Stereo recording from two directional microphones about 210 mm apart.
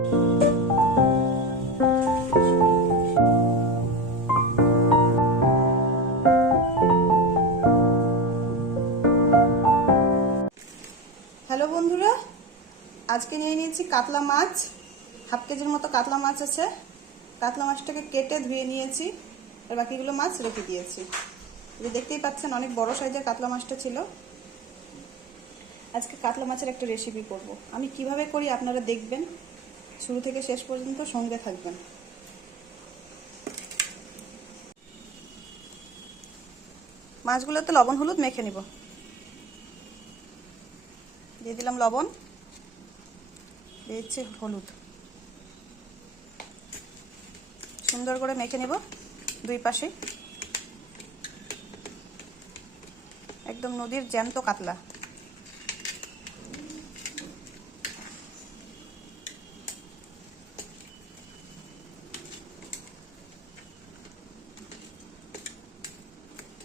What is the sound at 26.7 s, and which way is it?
A woman's voice, 15° left (ahead or behind).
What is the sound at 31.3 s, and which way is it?
A woman's voice, 15° left (ahead or behind).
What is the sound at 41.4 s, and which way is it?
A woman's voice, 15° left (ahead or behind).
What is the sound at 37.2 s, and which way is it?
A woman's voice, 15° left (ahead or behind).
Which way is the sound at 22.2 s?
15° left (ahead or behind).